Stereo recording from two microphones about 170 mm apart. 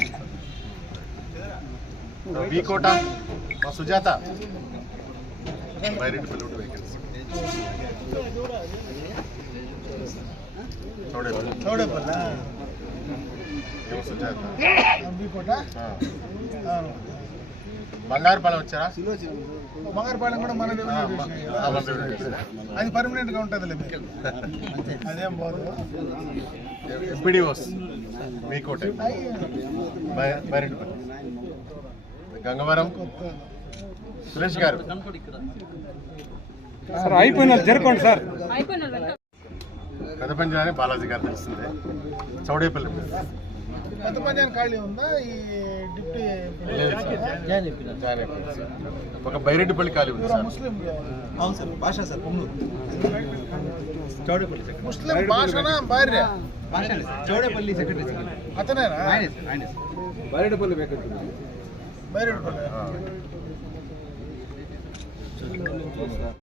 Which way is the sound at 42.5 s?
15° right (ahead or behind).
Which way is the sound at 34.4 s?
20° left (ahead or behind).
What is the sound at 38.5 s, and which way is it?
Speech, 65° left (ahead or behind).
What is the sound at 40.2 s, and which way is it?
A man's voice, 10° left (ahead or behind).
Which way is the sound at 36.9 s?
20° left (ahead or behind).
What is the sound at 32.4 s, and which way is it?
Speech, 20° left (ahead or behind).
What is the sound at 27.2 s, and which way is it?
Speech, 25° left (ahead or behind).